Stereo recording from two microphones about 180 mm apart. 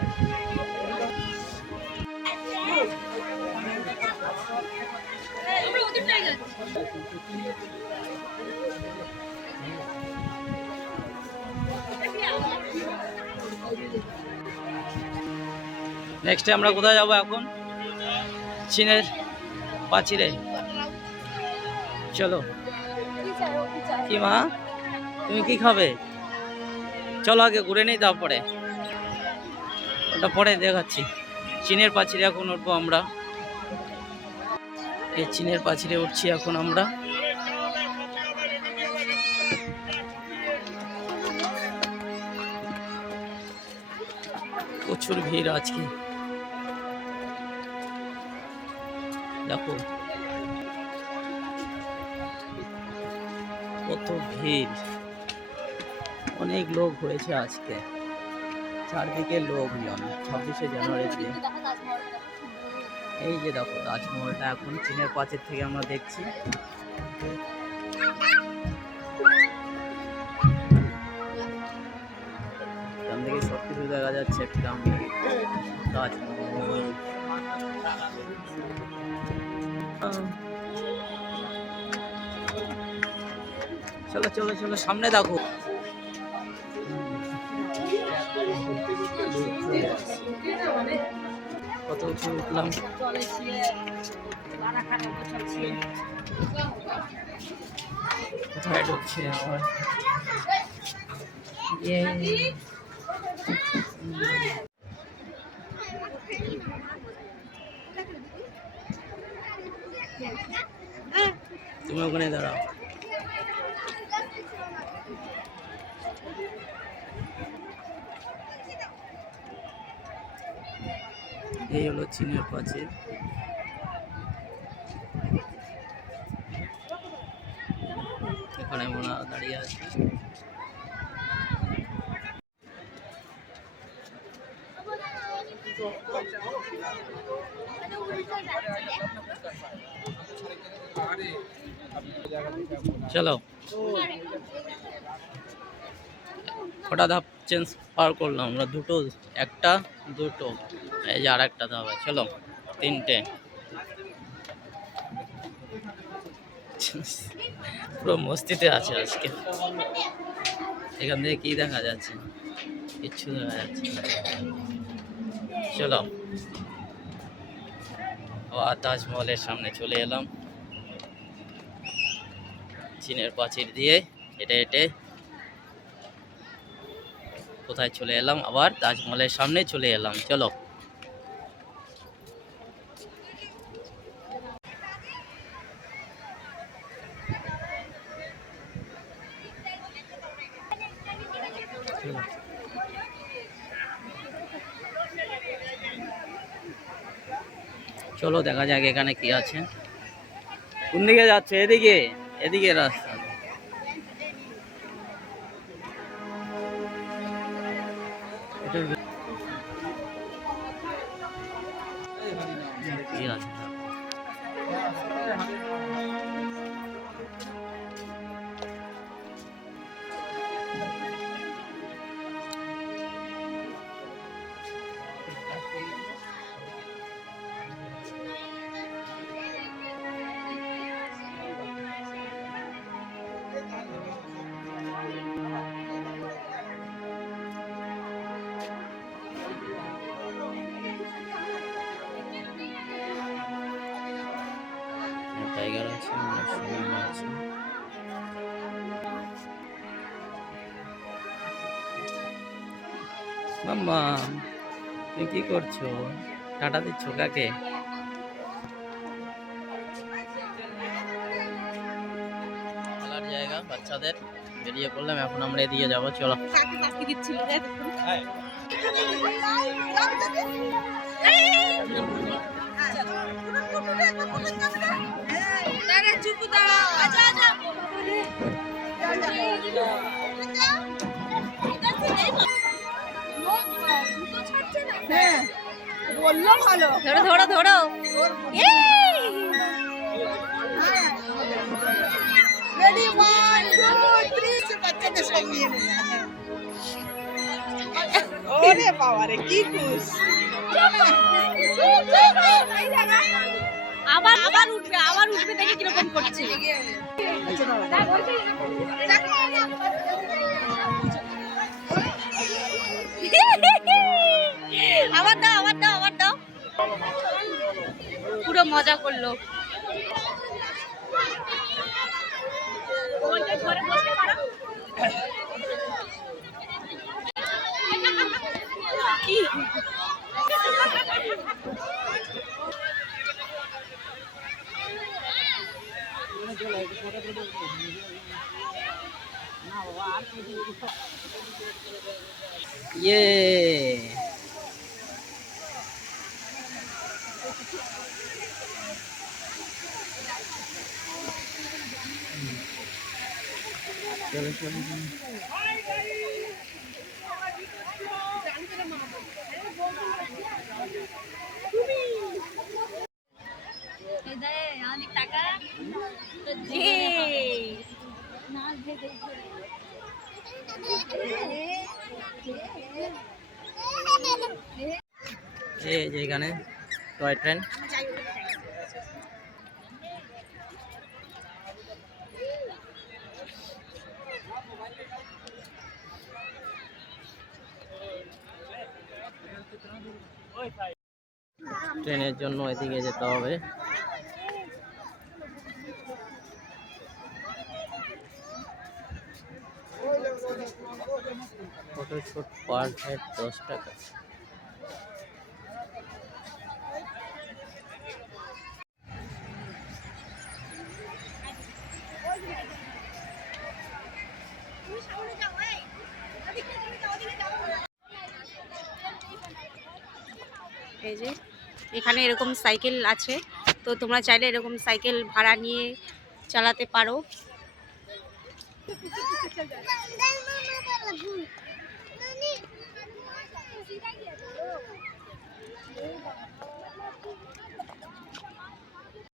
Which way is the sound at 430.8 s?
30° right (ahead or behind).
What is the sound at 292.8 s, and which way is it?
Children playing, 80° right.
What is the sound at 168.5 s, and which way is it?
Speech, 5° right (ahead or behind).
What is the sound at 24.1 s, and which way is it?
Speech, 5° right (ahead or behind).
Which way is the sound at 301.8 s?
55° right (ahead or behind).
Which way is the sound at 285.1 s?
60° right (ahead or behind).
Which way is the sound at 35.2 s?
Centre (ahead or behind).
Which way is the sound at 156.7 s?
Centre (ahead or behind).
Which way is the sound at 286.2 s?
80° right.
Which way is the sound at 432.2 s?
35° right (ahead or behind).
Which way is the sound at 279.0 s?
10° right (ahead or behind).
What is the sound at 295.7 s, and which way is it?
Speech, 40° right (ahead or behind).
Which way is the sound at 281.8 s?
70° right (ahead or behind).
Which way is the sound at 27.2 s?
15° right (ahead or behind).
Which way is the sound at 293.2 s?
85° right.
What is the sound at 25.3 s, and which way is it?
Speech, 20° right (ahead or behind).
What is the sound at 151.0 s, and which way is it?
Speech, centre (ahead or behind).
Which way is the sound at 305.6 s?
35° right (ahead or behind).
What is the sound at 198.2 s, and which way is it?
Speech, centre (ahead or behind).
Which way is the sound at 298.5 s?
45° right (ahead or behind).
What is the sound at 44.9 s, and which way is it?
Speech, centre (ahead or behind).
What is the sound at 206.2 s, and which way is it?
Music, centre (ahead or behind).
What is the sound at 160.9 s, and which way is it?
Speech, 5° right (ahead or behind).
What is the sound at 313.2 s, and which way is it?
Music, 15° right (ahead or behind).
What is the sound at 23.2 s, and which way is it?
Music, centre (ahead or behind).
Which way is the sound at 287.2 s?
5° right (ahead or behind).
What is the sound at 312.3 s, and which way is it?
Music, 50° right (ahead or behind).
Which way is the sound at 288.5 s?
5° right (ahead or behind).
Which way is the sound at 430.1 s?
10° right (ahead or behind).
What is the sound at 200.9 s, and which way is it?
Speech, 10° right (ahead or behind).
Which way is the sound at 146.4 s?
Centre (ahead or behind).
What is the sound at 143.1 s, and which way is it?
Speech, 5° right (ahead or behind).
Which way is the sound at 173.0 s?
5° right (ahead or behind).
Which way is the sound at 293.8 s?
75° right (ahead or behind).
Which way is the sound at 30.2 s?
10° right (ahead or behind).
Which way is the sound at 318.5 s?
Centre (ahead or behind).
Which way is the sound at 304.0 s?
Centre (ahead or behind).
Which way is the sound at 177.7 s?
5° right (ahead or behind).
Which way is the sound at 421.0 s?
5° right (ahead or behind).